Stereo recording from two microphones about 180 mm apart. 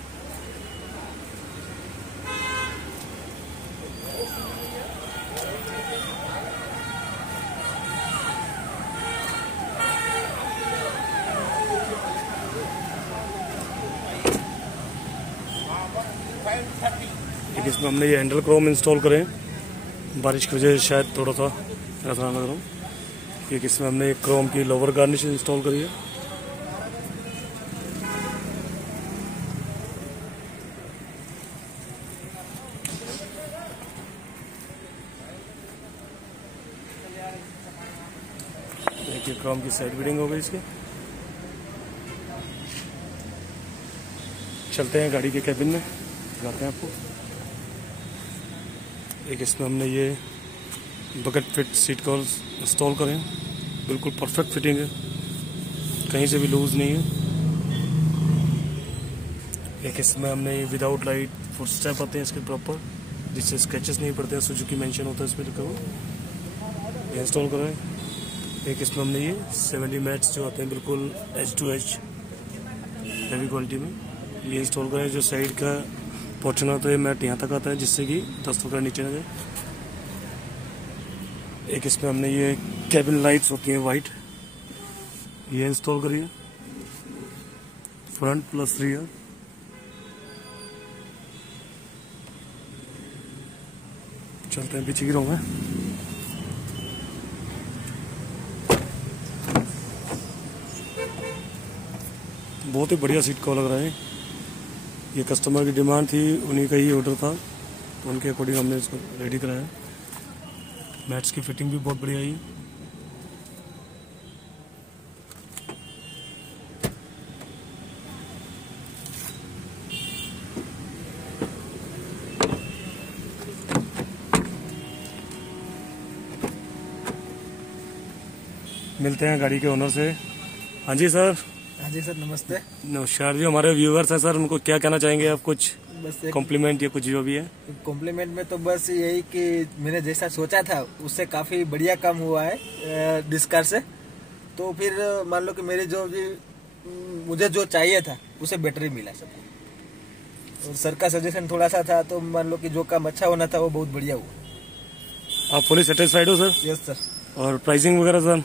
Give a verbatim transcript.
इसमें हमने ये हैंडल क्रोम इंस्टॉल करें, बारिश की वजह से शायद थोड़ा सा ऐसा लग रहा हूँ कि इसमें हमने एक क्रोम की लोवर गार्निश इंस्टॉल करी है। देखिए क्रोम की साइड बीडिंग हो गई इसकी। चलते हैं गाड़ी के कैबिन में, दिखाते हैं आपको। एक इसमें हमने ये bucket fit seat covers install करें, बिल्कुल परफेक्ट फिटिंग है, कहीं से भी लूज नहीं है। एक इसमें हमने विदाउट लाइट फुट स्टेप आते हैं इसके प्रॉपर, जिससे स्क्रैचेस नहीं पड़ते हैं, सुजुकी मेंशन होता है इस पर लिखा हुआ, ये इंस्टॉल करें। एक इसमें हमने ये सेवेंटी मैट्स जो आते हैं बिल्कुल H two H heavy quality में, ये इंस्टॉल करें। जो साइड का पोर्शन होता है मैट यहाँ तक आता है, जिससे कि दस्त वगैरह नीचे ना जाए। एक इसमें हमने ये कैबिन लाइट्स होती हैं वाइट, ये इंस्टॉल करिए, फ्रंट प्लस रियर। चलते हैं पीछे की रो में। बहुत ही बढ़िया सीट कवर लग रहा है, ये कस्टमर की डिमांड थी, उन्हीं का ही ऑर्डर था, तो उनके अकॉर्डिंग हमने इसको रेडी कराया। मैट्स की फिटिंग भी बहुत बढ़िया आई। मिलते हैं गाड़ी के ओनर से। हाँ जी सर। हाँ जी सर, नमस्ते। नमस्कार जी। हमारे व्यूअर्स हैं सर, उनको क्या कहना चाहेंगे आप? कुछ बस कॉम्प्लीमेंट या कुछ जो भी है? कॉम्प्लीमेंट में तो बस यही कि मैंने जैसा सोचा था उससे काफी बढ़िया काम हुआ है डिस्कार से। तो फिर मान लो कि मेरे जो भी मुझे जो चाहिए था उसे बेटर ही मिला सबको, और सर का सजेशन थोड़ा सा था, तो मान लो कि जो काम अच्छा होना था वो बहुत बढ़िया हुआ। आप फुली सेटिस्फाइड हो सर? Yes sir. और प्राइसिंग वगैरह सर?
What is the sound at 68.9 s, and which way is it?
Speech, 10° right (ahead or behind).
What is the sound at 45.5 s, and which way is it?
Speech, 10° left (ahead or behind).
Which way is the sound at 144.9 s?
5° right (ahead or behind).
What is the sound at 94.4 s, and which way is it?
Speech, 10° left (ahead or behind).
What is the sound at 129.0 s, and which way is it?
Speech, 15° left (ahead or behind).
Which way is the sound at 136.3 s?
Centre (ahead or behind).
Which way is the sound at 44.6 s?
5° left (ahead or behind).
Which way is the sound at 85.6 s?
20° left (ahead or behind).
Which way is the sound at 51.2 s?
5° right (ahead or behind).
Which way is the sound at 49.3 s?
Centre (ahead or behind).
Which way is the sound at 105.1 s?
10° right (ahead or behind).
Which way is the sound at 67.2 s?
10° right (ahead or behind).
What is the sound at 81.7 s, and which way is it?
Speech, centre (ahead or behind).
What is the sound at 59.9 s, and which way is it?
Speech, 10° right (ahead or behind).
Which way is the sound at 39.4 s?
10° right (ahead or behind).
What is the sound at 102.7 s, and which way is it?
Speech, 5° right (ahead or behind).